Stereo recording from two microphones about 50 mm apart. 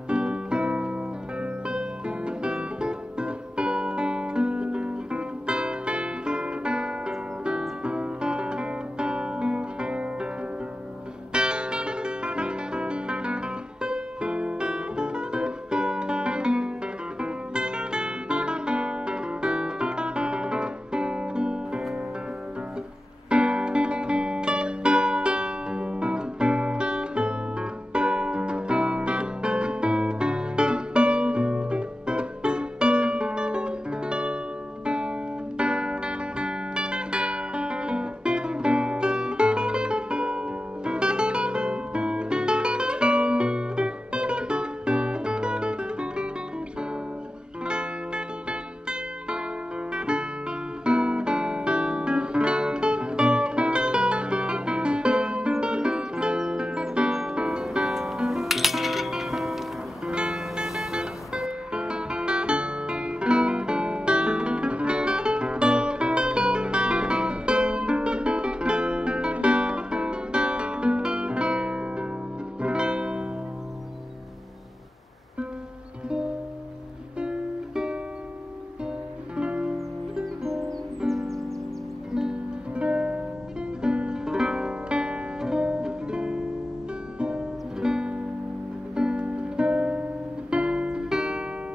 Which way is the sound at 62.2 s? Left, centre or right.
Centre.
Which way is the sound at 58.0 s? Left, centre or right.
Centre.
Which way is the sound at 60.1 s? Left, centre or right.
Centre.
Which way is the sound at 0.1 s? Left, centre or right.
Centre.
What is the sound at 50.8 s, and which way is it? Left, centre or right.
Guitar, centre.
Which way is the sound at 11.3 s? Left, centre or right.
Centre.